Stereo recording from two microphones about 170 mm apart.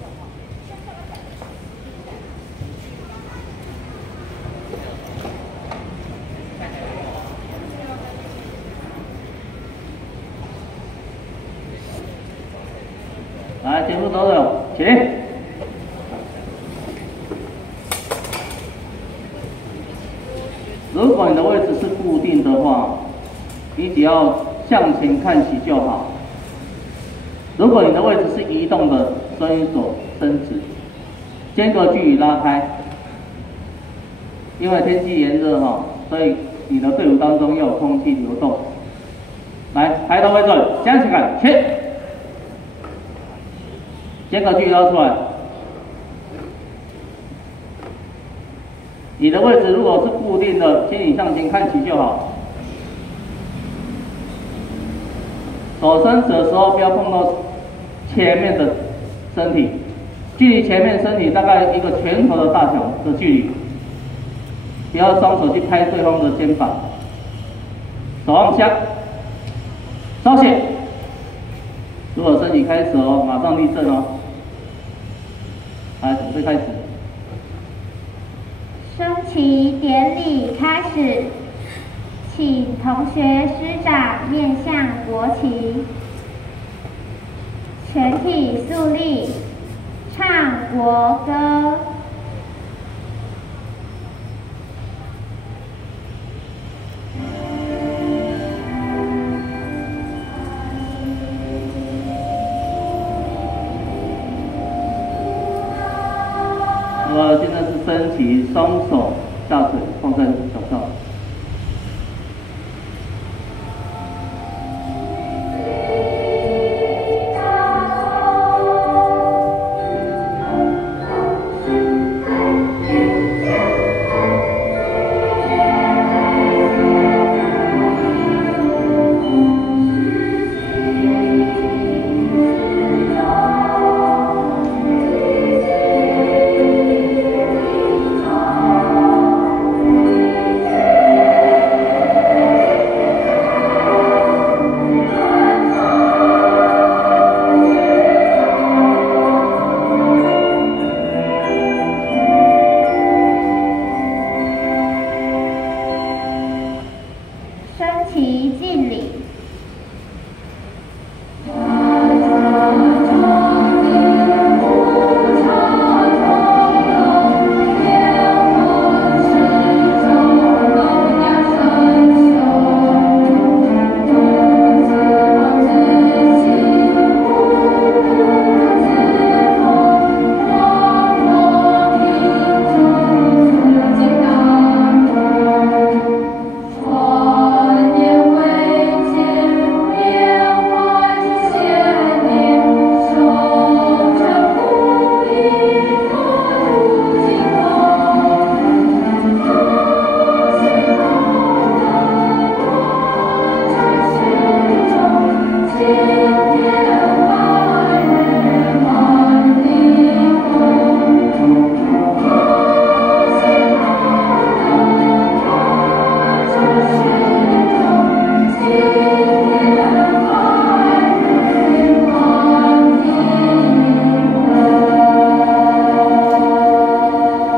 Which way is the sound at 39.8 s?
15° left (ahead or behind).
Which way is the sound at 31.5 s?
15° left (ahead or behind).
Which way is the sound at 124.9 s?
15° left (ahead or behind).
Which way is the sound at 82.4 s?
15° left (ahead or behind).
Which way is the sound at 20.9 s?
15° left (ahead or behind).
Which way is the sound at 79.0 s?
15° left (ahead or behind).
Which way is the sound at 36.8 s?
15° left (ahead or behind).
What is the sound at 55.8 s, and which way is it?
A man's voice, 15° left (ahead or behind).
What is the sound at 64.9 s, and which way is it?
A man's voice, 15° left (ahead or behind).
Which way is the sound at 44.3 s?
15° left (ahead or behind).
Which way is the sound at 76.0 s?
15° left (ahead or behind).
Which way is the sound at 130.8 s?
15° left (ahead or behind).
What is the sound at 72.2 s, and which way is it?
A woman's voice, 15° left (ahead or behind).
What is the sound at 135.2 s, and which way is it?
Music, 15° left (ahead or behind).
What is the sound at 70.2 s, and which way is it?
A man's voice, 15° left (ahead or behind).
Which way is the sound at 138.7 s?
15° left (ahead or behind).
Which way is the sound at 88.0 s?
15° left (ahead or behind).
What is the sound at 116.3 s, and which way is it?
Music, 15° left (ahead or behind).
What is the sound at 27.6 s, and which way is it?
A man's voice, 15° left (ahead or behind).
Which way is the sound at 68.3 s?
15° left (ahead or behind).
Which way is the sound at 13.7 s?
15° left (ahead or behind).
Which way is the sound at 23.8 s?
15° left (ahead or behind).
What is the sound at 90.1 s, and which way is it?
A woman's voice, 15° left (ahead or behind).